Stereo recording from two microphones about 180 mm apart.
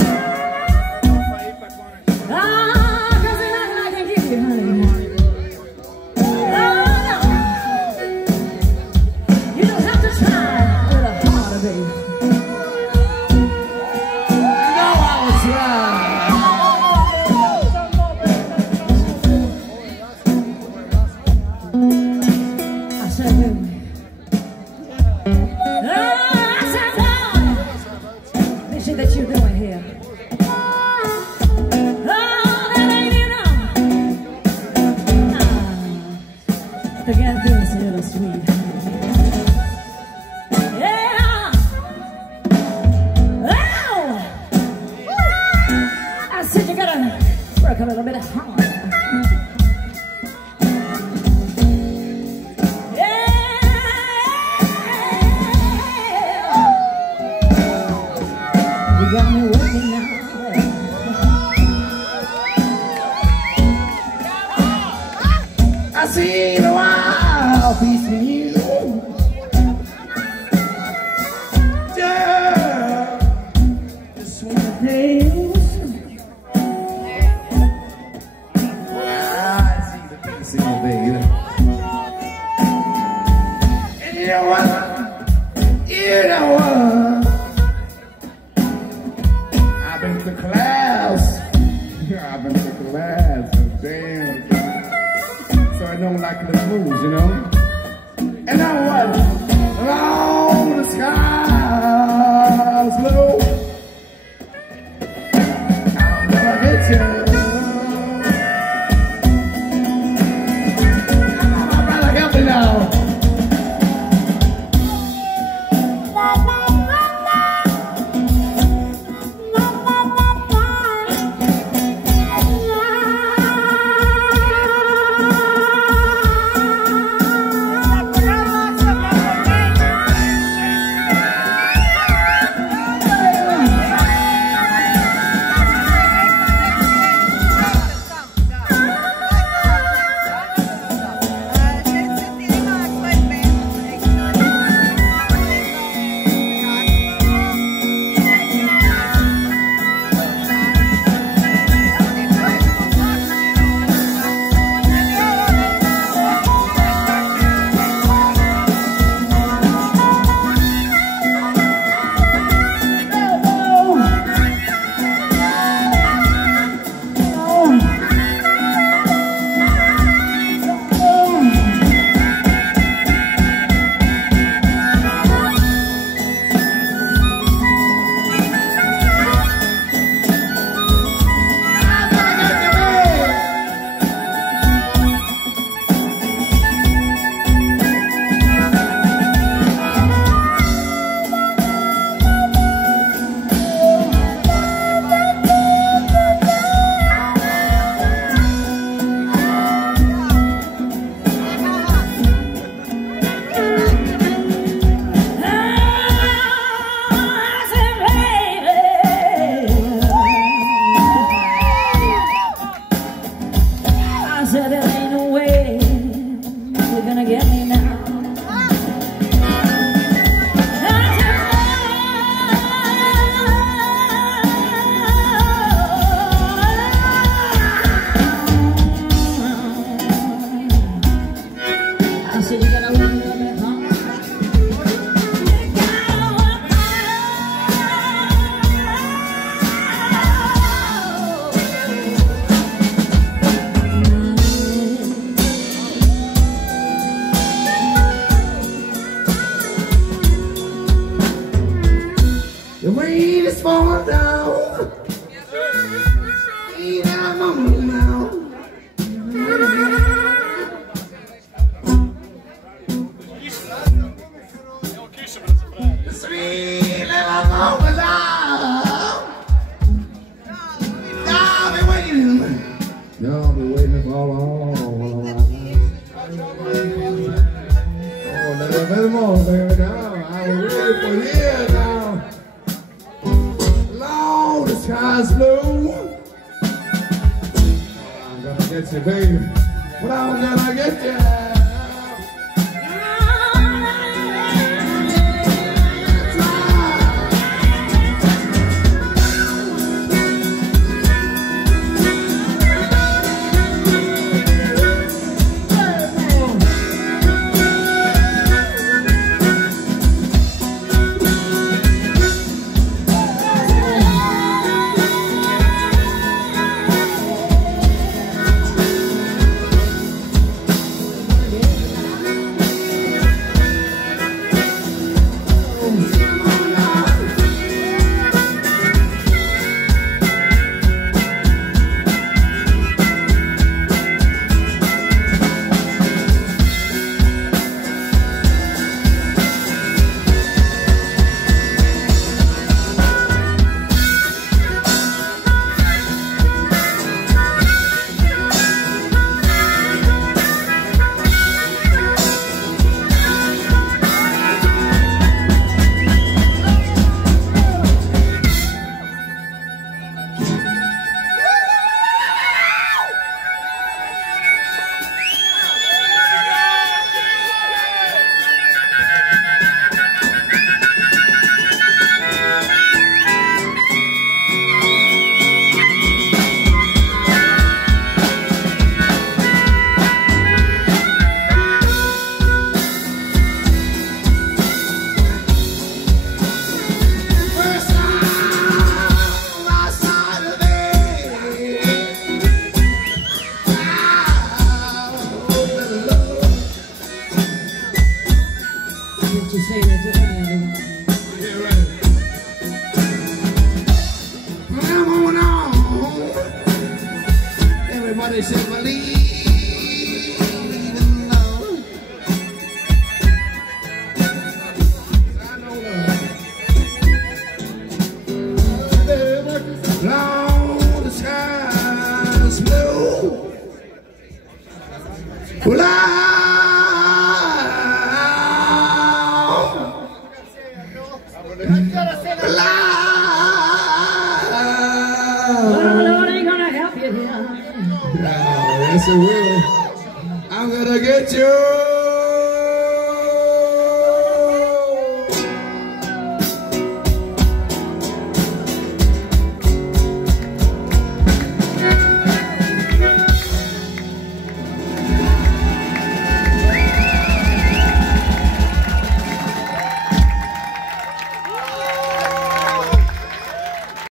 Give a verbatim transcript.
A little bit of hard. Yeah. You got me working now. I see the wild beast in you. Yeah. Just wanna play. You know what? You know what? I've been to class. I've been to class. Damn. So I don't like the moves, you know? And now what? Along the skies low. I'll never get you. The rain is falling down. Ain't I moon now? The sweet little moment down. I'll be waiting. I'll be waiting for long. Oh, there's a little more, baby, now. I was waiting for years now. Lord, the sky's blue. I'm gonna get you, baby. But I'm gonna get you. Everybody should believe in love. I know love. Long the sky's blue. Well, I yes, it will. I'm gonna get you.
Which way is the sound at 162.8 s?
15° left (ahead or behind).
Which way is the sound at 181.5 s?
10° left (ahead or behind).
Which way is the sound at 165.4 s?
15° left (ahead or behind).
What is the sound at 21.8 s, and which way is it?
Music, 15° left (ahead or behind).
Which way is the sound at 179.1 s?
10° left (ahead or behind).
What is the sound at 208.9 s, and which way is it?
Music, 5° left (ahead or behind).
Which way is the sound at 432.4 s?
65° right (ahead or behind).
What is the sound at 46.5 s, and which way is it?
Music, 15° left (ahead or behind).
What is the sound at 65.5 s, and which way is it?
Music, 15° left (ahead or behind).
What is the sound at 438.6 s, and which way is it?
Music, 65° right (ahead or behind).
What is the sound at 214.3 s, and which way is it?
Music, 10° left (ahead or behind).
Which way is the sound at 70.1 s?
15° left (ahead or behind).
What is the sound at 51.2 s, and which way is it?
Music, 15° left (ahead or behind).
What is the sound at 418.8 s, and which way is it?
Music, 70° right (ahead or behind).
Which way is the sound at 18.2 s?
15° left (ahead or behind).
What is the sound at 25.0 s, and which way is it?
Music, 10° left (ahead or behind).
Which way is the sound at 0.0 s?
15° left (ahead or behind).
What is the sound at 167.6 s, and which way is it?
Music, 10° left (ahead or behind).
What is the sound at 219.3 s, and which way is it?
Music, 5° left (ahead or behind).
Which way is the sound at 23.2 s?
15° left (ahead or behind).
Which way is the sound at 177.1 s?
10° left (ahead or behind).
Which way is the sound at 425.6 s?
65° right (ahead or behind).